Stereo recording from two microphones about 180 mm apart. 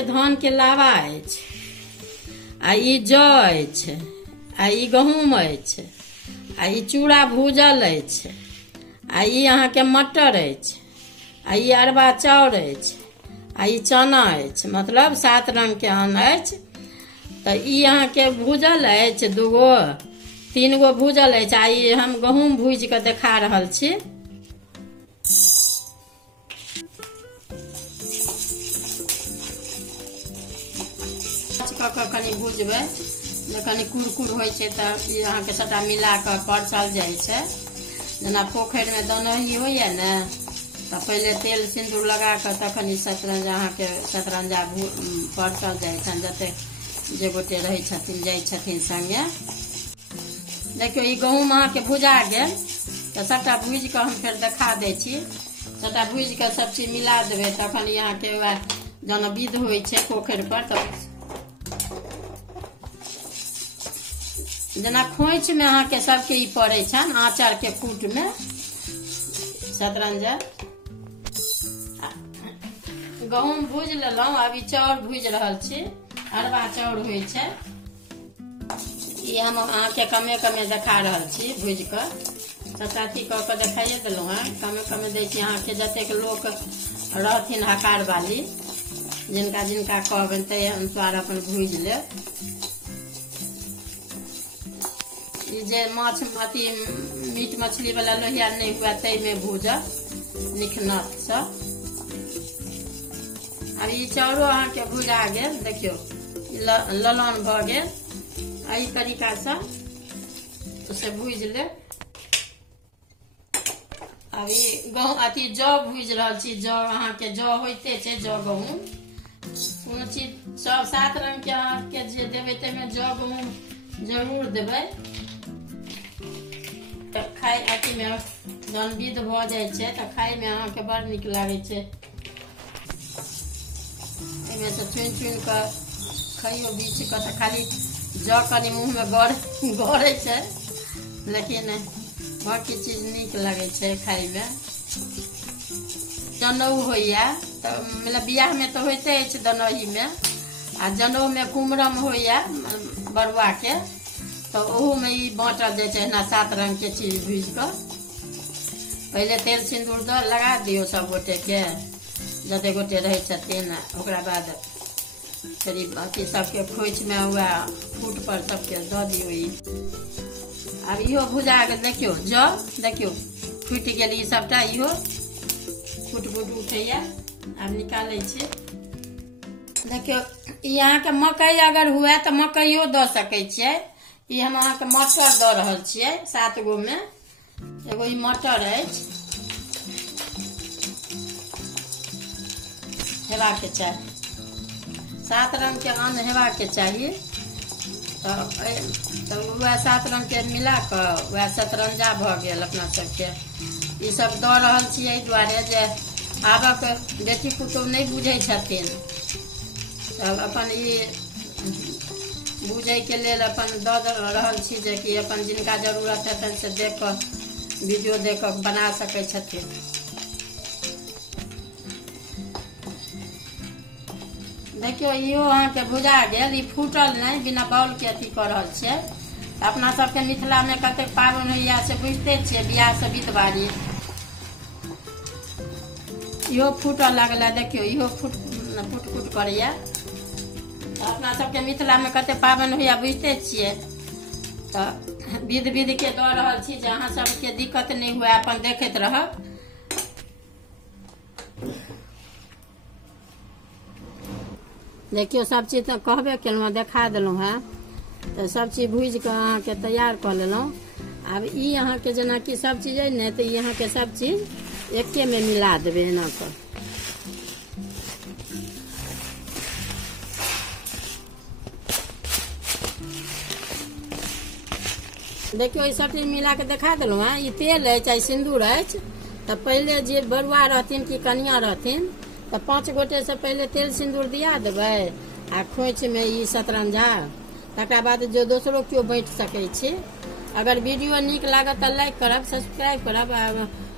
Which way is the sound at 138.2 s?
55° left (ahead or behind).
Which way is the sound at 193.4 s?
40° left (ahead or behind).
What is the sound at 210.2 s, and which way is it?
Speech, 50° left (ahead or behind).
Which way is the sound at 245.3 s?
60° left (ahead or behind).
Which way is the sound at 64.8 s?
50° left (ahead or behind).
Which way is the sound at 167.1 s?
60° left (ahead or behind).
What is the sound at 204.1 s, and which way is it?
A woman's voice, 55° left (ahead or behind).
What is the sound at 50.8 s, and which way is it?
A woman's voice, 60° left (ahead or behind).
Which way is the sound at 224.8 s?
50° left (ahead or behind).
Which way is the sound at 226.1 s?
50° left (ahead or behind).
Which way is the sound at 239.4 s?
60° left (ahead or behind).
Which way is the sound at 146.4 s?
60° left (ahead or behind).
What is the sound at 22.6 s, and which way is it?
Speech, 65° left (ahead or behind).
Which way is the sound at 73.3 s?
60° left (ahead or behind).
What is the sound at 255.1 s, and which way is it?
A woman's voice, 55° right (ahead or behind).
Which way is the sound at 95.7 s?
55° left (ahead or behind).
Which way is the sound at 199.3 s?
55° left (ahead or behind).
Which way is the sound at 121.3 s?
60° left (ahead or behind).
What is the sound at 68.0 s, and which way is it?
Speech, 45° left (ahead or behind).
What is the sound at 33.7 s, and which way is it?
Speech, 50° left (ahead or behind).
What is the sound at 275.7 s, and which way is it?
A woman's voice, 50° right (ahead or behind).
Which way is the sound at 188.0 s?
45° left (ahead or behind).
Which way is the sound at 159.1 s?
55° left (ahead or behind).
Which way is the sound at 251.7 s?
45° left (ahead or behind).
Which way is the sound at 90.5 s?
50° left (ahead or behind).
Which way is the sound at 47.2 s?
55° left (ahead or behind).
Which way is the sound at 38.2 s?
50° left (ahead or behind).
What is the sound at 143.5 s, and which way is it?
A woman's voice, 55° left (ahead or behind).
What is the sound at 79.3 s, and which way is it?
A woman's voice, 45° left (ahead or behind).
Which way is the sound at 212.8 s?
55° left (ahead or behind).